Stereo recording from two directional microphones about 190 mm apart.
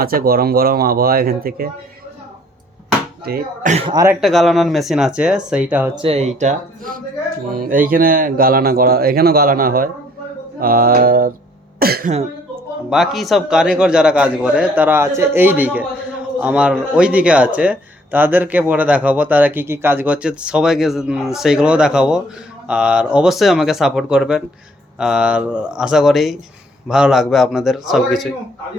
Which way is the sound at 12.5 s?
Centre (ahead or behind).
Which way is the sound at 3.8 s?
15° right (ahead or behind).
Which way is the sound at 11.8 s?
55° right (ahead or behind).